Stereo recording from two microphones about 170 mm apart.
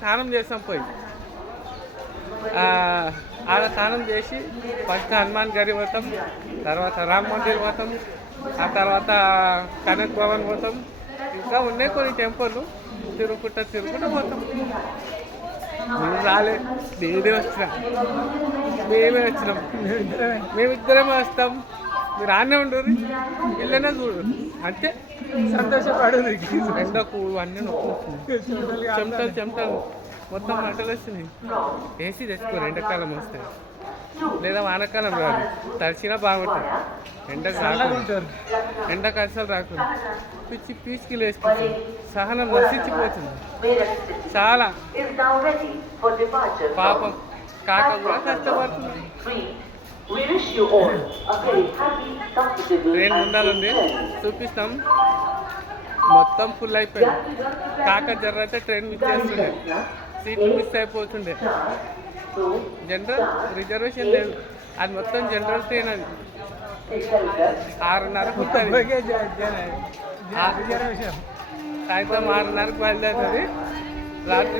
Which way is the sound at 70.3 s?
15° right (ahead or behind).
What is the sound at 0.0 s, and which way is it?
Speech, 15° right (ahead or behind).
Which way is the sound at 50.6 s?
20° right (ahead or behind).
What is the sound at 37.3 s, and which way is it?
Speech, 15° right (ahead or behind).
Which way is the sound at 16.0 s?
15° right (ahead or behind).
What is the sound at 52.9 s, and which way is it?
Speech, 15° right (ahead or behind).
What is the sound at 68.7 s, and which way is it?
Speech, 15° left (ahead or behind).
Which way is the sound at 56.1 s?
15° right (ahead or behind).